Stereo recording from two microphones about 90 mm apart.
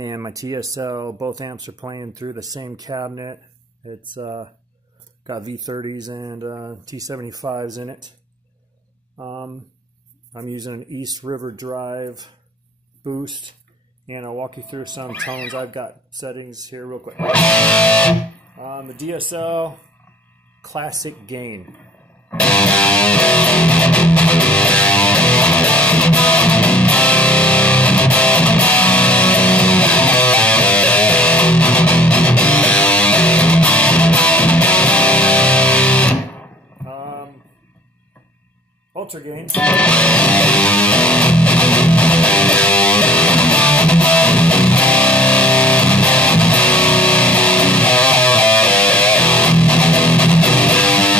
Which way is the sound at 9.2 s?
65° right (ahead or behind).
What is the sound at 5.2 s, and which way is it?
Speech, 55° right (ahead or behind).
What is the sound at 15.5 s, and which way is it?
Speech, 65° right (ahead or behind).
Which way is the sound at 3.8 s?
70° right (ahead or behind).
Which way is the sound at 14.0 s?
90° right.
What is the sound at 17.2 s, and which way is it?
Music, 15° left (ahead or behind).